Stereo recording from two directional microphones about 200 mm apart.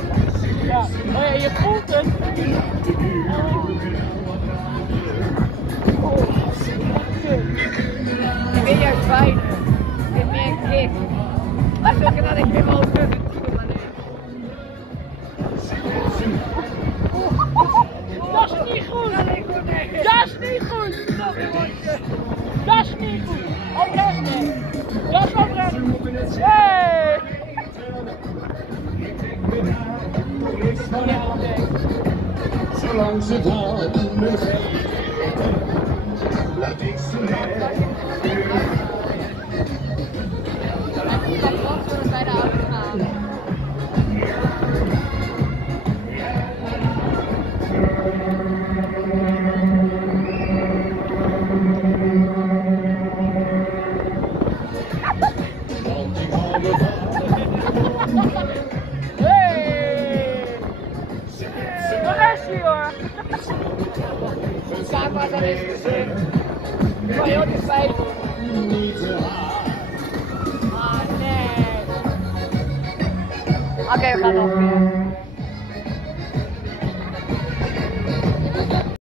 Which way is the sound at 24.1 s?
30° left (ahead or behind).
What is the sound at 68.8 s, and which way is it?
Music, 15° left (ahead or behind).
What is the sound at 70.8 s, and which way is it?
Music, 30° right (ahead or behind).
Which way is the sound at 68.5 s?
30° left (ahead or behind).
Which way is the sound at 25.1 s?
20° right (ahead or behind).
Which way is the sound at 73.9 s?
15° right (ahead or behind).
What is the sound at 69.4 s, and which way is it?
Music, 35° left (ahead or behind).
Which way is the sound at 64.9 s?
30° right (ahead or behind).